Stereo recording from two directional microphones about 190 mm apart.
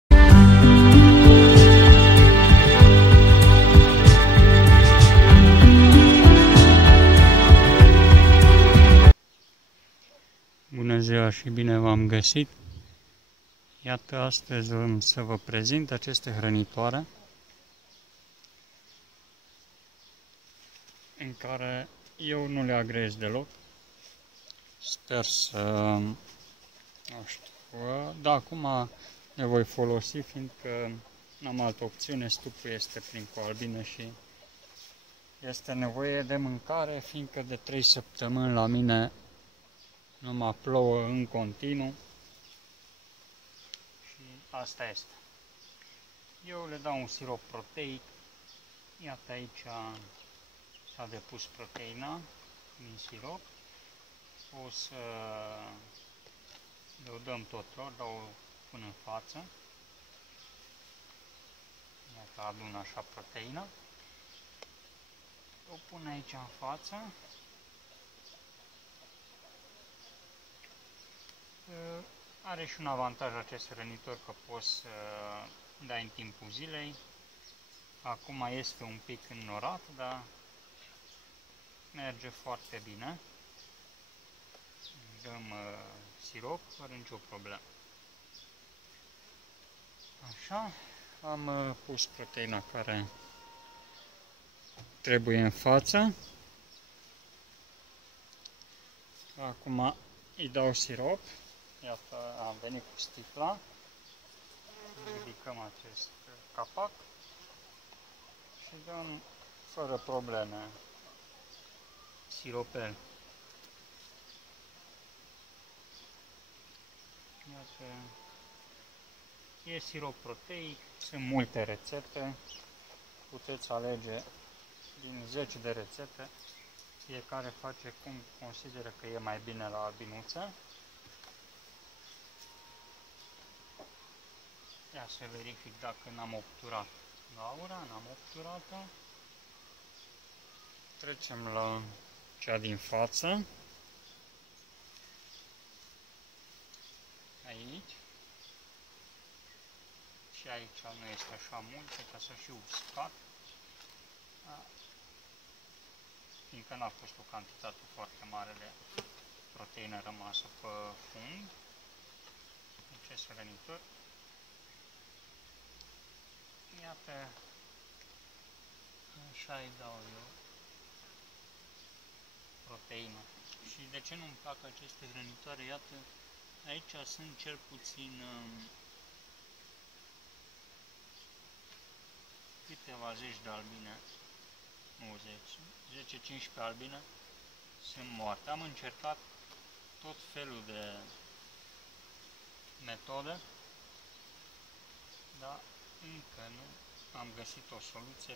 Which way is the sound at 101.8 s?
35° right (ahead or behind).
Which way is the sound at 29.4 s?
35° right (ahead or behind).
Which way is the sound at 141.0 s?
20° right (ahead or behind).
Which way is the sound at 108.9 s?
20° right (ahead or behind).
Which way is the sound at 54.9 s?
5° right (ahead or behind).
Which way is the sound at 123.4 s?
20° right (ahead or behind).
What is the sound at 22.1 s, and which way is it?
Speech, 50° right (ahead or behind).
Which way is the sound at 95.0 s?
50° right (ahead or behind).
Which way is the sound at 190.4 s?
Centre (ahead or behind).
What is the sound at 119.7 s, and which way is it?
Insect, 5° right (ahead or behind).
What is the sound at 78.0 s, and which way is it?
Speech, centre (ahead or behind).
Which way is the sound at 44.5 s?
5° right (ahead or behind).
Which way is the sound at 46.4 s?
5° right (ahead or behind).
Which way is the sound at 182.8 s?
5° left (ahead or behind).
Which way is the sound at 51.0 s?
10° right (ahead or behind).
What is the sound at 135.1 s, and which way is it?
Speech, centre (ahead or behind).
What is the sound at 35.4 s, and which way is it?
Speech, 15° right (ahead or behind).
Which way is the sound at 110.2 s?
15° right (ahead or behind).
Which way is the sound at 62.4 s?
5° right (ahead or behind).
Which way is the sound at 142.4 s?
45° right (ahead or behind).